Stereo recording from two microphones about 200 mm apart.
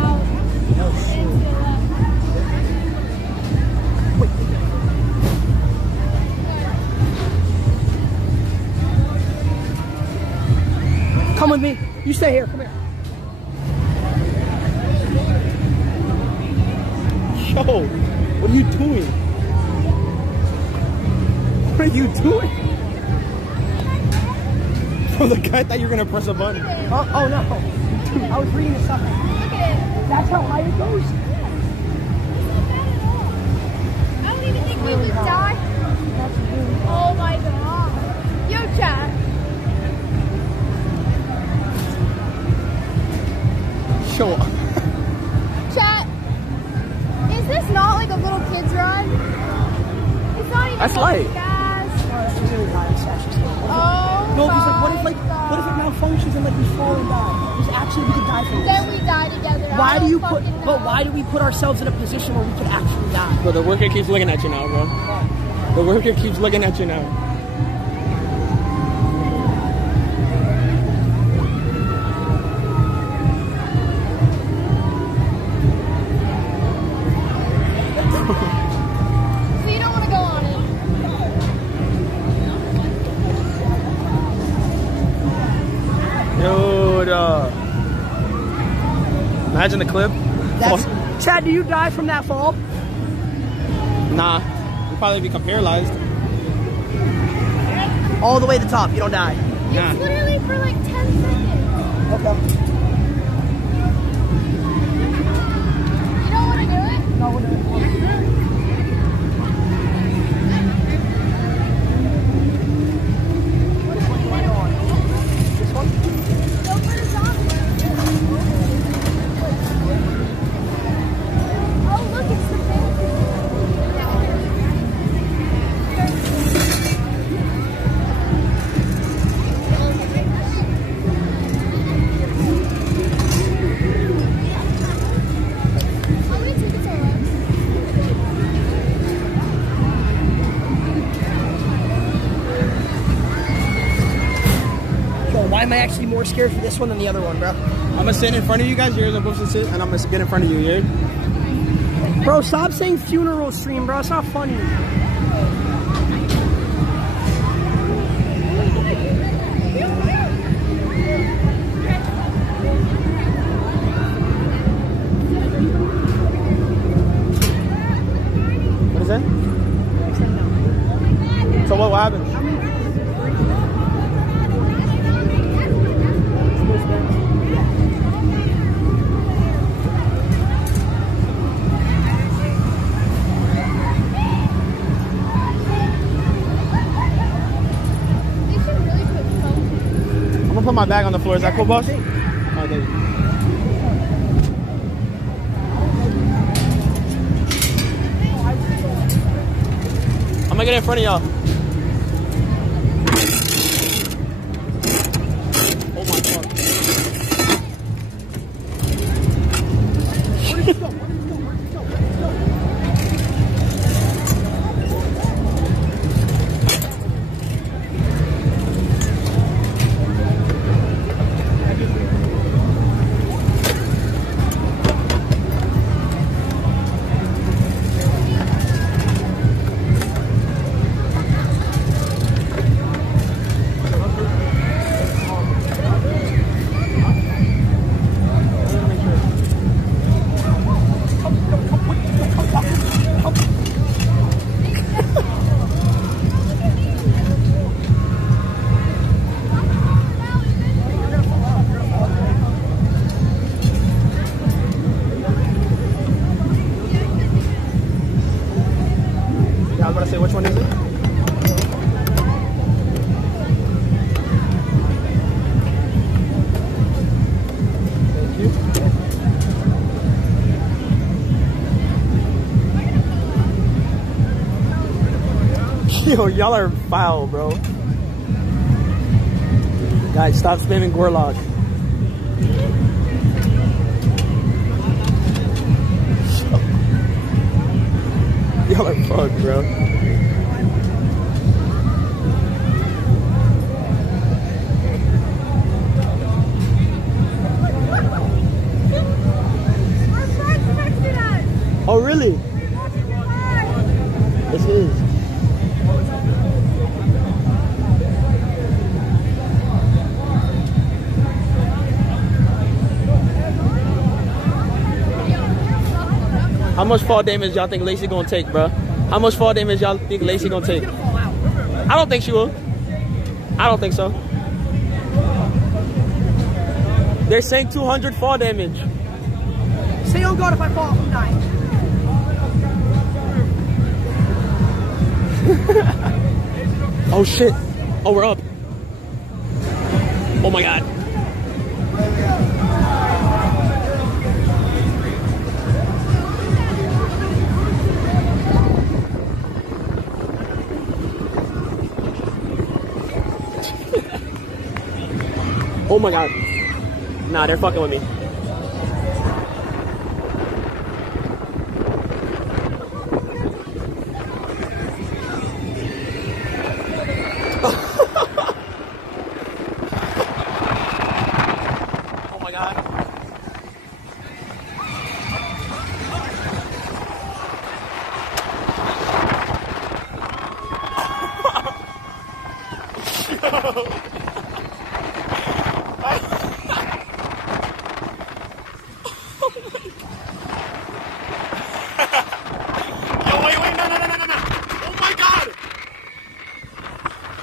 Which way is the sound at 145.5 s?
45° right (ahead or behind).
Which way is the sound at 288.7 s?
15° right (ahead or behind).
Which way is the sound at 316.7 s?
Centre (ahead or behind).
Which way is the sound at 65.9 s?
25° right (ahead or behind).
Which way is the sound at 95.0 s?
30° right (ahead or behind).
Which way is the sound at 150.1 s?
15° right (ahead or behind).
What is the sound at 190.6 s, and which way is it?
Speech, 5° left (ahead or behind).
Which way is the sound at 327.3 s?
15° right (ahead or behind).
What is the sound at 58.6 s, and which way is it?
Speech, 20° left (ahead or behind).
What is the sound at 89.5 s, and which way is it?
Speech, centre (ahead or behind).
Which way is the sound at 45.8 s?
25° left (ahead or behind).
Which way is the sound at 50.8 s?
10° right (ahead or behind).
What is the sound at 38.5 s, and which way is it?
Music, 10° left (ahead or behind).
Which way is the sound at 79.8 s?
25° left (ahead or behind).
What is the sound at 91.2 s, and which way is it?
Speech, 10° right (ahead or behind).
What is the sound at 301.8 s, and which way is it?
Speech, 15° right (ahead or behind).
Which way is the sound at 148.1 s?
35° right (ahead or behind).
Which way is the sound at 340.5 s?
25° right (ahead or behind).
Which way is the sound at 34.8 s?
25° left (ahead or behind).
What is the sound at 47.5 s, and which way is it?
Vehicle, 10° left (ahead or behind).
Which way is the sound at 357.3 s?
15° right (ahead or behind).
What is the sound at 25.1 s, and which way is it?
Speech, 35° left (ahead or behind).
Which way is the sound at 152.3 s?
20° right (ahead or behind).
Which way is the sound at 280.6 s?
10° right (ahead or behind).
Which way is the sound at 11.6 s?
30° right (ahead or behind).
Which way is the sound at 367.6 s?
20° right (ahead or behind).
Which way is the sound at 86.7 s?
5° left (ahead or behind).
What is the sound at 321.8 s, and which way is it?
Speech, centre (ahead or behind).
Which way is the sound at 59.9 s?
20° right (ahead or behind).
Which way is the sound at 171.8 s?
10° right (ahead or behind).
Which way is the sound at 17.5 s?
35° left (ahead or behind).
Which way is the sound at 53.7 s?
25° left (ahead or behind).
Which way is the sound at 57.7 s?
25° right (ahead or behind).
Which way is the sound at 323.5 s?
Centre (ahead or behind).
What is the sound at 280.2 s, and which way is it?
Speech, 15° right (ahead or behind).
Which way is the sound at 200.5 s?
Centre (ahead or behind).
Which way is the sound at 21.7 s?
10° left (ahead or behind).